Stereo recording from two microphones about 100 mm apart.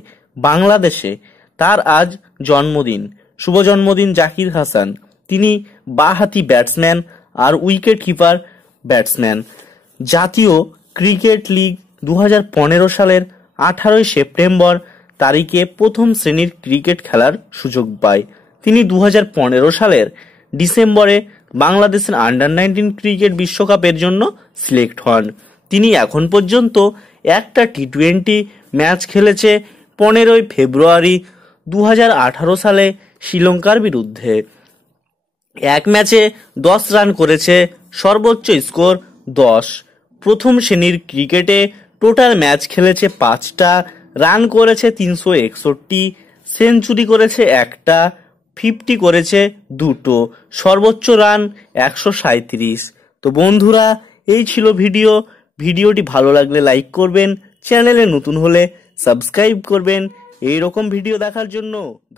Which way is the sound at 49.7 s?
20° left (ahead or behind).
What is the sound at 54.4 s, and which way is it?
Speech, 20° left (ahead or behind).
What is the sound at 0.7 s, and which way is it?
A man's voice, 20° left (ahead or behind).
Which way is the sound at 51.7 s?
15° left (ahead or behind).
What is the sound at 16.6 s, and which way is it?
A man's voice, 20° left (ahead or behind).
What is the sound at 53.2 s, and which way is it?
Speech, 35° left (ahead or behind).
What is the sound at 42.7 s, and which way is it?
Speech, 15° left (ahead or behind).